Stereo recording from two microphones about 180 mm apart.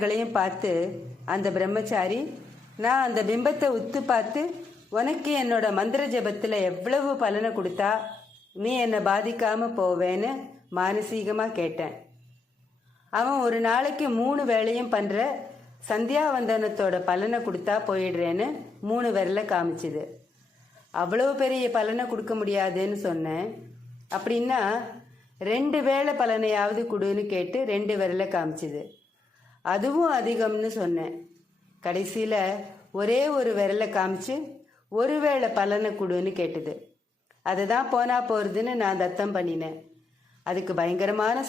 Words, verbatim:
களையும் பார்த்து அந்த பிரம்மச்சாரி, நான் அந்த பிம்பத்தை உத்து பார்த்து உனக்கு என்னோட மந்திர ஜபத்தில் எவ்வளவு பலனை கொடுத்தா நீ என்னை பாதிக்காம போவேன்னு மானசீகமாக கேட்டேன். அவன் ஒரு நாளைக்கு மூணு வேளையும் பண்ணுற சந்தியாவந்தனத்தோட பலனை கொடுத்தா போயிடுறேன்னு மூணு விரலை காமிச்சுது. அவ்வளவு பெரிய பலனை கொடுக்க முடியாதுன்னு சொன்னேன். அப்படின்னா ரெண்டு வேளை பலனையாவது கொடுன்னு கேட்டு ரெண்டு விரலை காமிச்சுது. அதுவும் அதிகம்னு சொன்னேன். கடைசியில் ஒரே ஒரு விரலை காமிச்சு ஒரு வேளை பலனை கொடுன்னு கேட்டுது. அதுதான் போனா போறதுன்னு நான் தத்தம் பண்ணினேன். அதுக்கு பயங்கரமான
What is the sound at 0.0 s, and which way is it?
A woman's voice, 5° right (ahead or behind).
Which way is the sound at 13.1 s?
5° right (ahead or behind).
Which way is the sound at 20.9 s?
5° right (ahead or behind).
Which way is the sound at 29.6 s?
5° right (ahead or behind).